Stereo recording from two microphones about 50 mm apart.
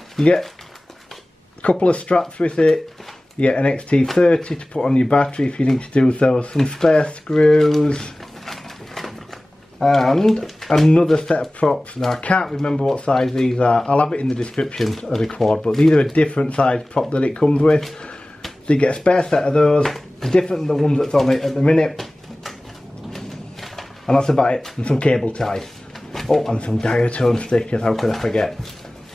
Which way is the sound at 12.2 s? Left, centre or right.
Left.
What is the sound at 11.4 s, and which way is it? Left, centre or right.
Speech, centre.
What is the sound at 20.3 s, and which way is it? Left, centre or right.
Speech, centre.